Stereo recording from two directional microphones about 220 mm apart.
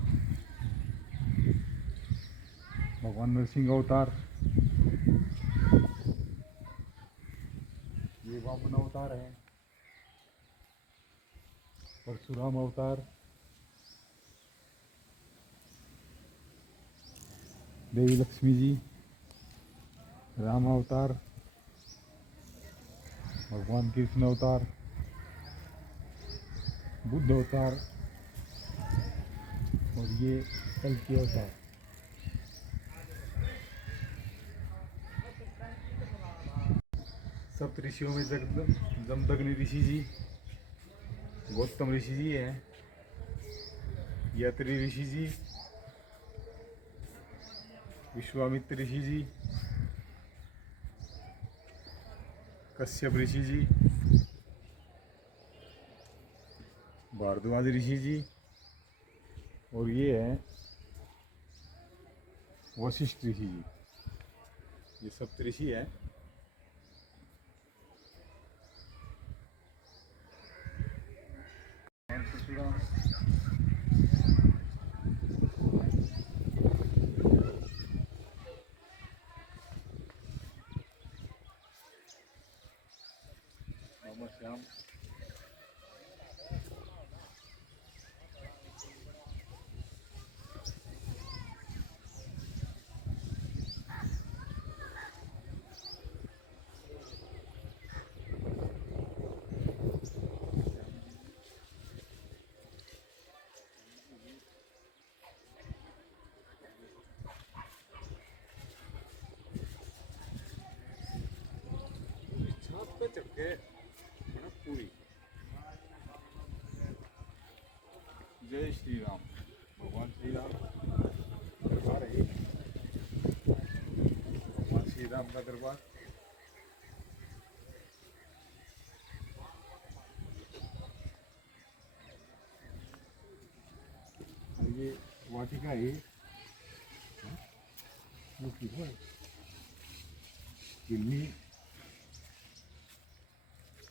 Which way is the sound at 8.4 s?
15° left (ahead or behind).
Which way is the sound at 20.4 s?
15° left (ahead or behind).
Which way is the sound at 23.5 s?
30° right (ahead or behind).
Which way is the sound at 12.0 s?
5° right (ahead or behind).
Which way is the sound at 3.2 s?
10° left (ahead or behind).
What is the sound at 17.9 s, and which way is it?
Speech, 10° right (ahead or behind).